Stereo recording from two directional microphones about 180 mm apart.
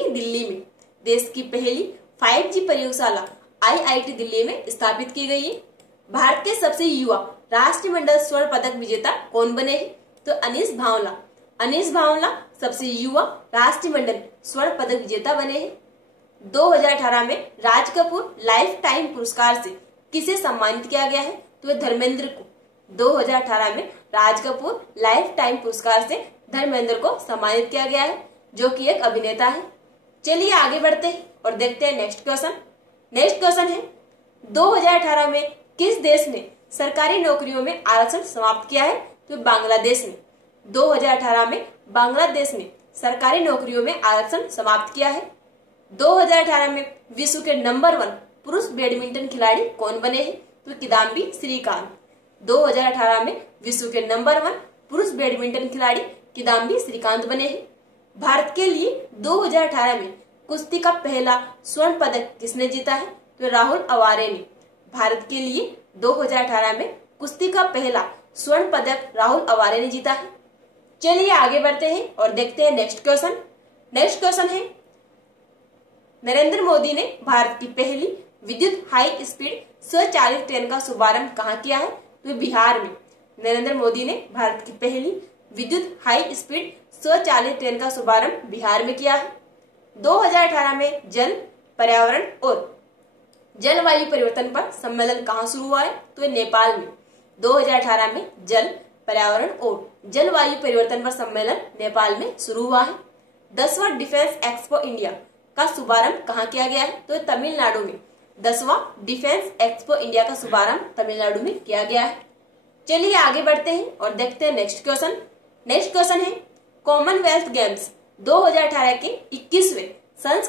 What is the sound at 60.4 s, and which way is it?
A woman's voice, 15° left (ahead or behind).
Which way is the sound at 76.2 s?
15° left (ahead or behind).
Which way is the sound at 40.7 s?
15° left (ahead or behind).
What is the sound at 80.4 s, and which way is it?
A woman's voice, 15° left (ahead or behind).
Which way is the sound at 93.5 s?
15° left (ahead or behind).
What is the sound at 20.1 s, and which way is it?
A woman's voice, 15° left (ahead or behind).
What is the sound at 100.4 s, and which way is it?
A woman's voice, 15° left (ahead or behind).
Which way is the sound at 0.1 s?
15° left (ahead or behind).